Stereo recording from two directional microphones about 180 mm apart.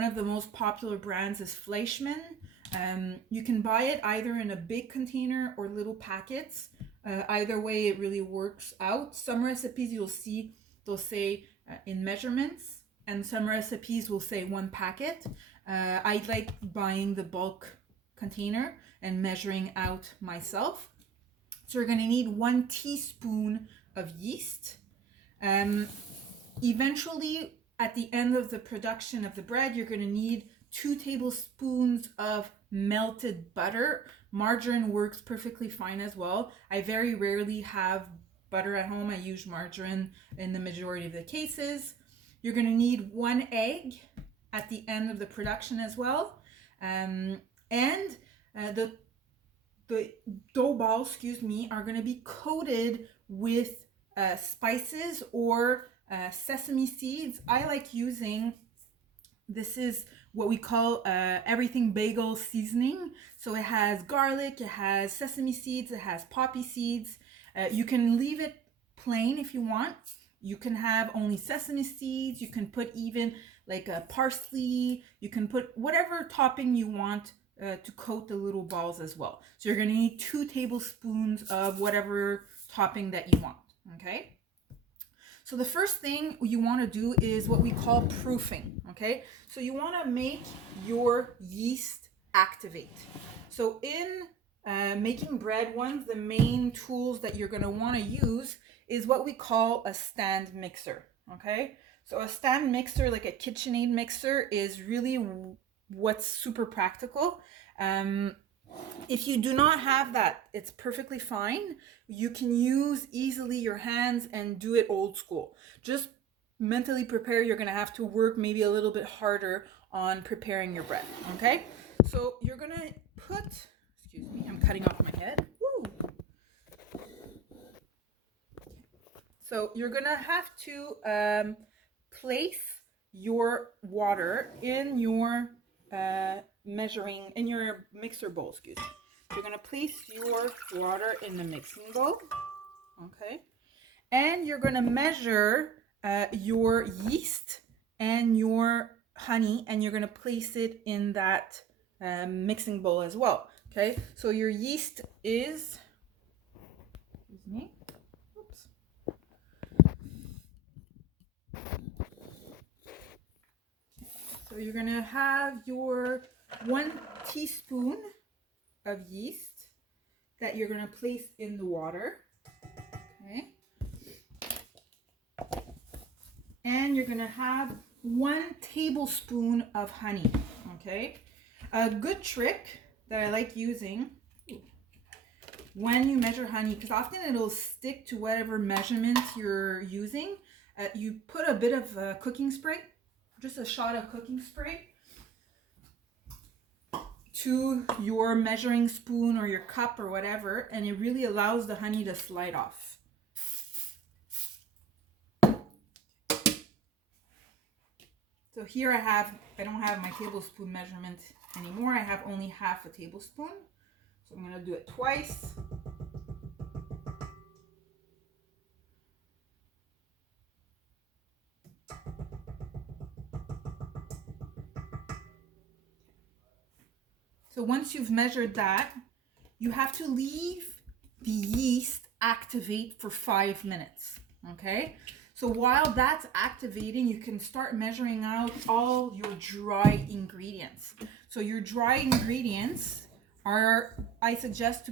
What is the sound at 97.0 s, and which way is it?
Speech, 25° right (ahead or behind).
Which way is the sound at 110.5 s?
20° right (ahead or behind).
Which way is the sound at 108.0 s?
30° right (ahead or behind).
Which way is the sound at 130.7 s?
5° left (ahead or behind).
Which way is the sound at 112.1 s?
20° right (ahead or behind).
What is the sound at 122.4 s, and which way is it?
A woman's voice, 30° right (ahead or behind).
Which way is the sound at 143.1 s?
35° right (ahead or behind).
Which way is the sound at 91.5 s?
20° right (ahead or behind).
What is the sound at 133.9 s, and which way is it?
A woman's voice, 15° right (ahead or behind).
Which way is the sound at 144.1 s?
15° right (ahead or behind).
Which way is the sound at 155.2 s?
Centre (ahead or behind).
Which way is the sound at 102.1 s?
25° right (ahead or behind).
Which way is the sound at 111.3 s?
15° right (ahead or behind).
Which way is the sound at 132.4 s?
10° right (ahead or behind).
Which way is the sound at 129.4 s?
20° right (ahead or behind).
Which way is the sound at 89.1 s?
20° right (ahead or behind).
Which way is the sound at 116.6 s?
20° right (ahead or behind).